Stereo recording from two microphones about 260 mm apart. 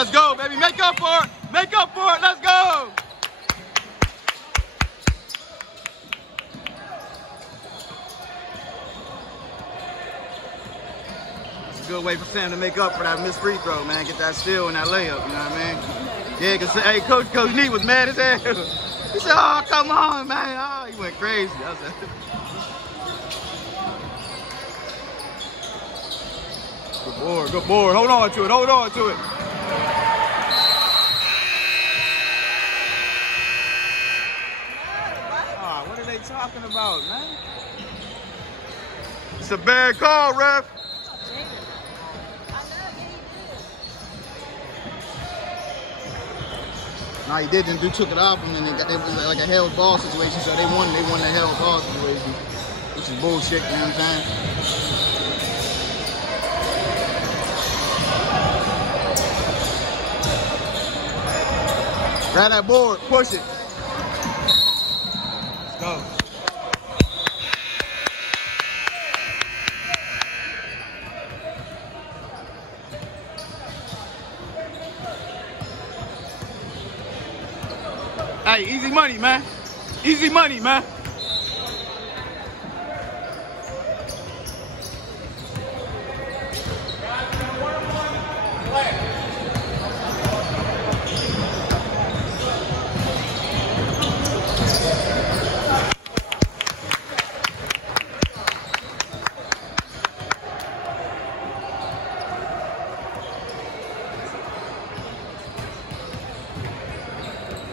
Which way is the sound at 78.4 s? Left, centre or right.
Centre.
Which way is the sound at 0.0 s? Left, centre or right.
Centre.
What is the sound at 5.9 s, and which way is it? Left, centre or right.
Finger snapping, right.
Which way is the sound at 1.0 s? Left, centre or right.
Centre.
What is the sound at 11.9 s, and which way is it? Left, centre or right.
A man's voice, centre.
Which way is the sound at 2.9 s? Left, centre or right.
Centre.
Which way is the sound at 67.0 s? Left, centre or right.
Centre.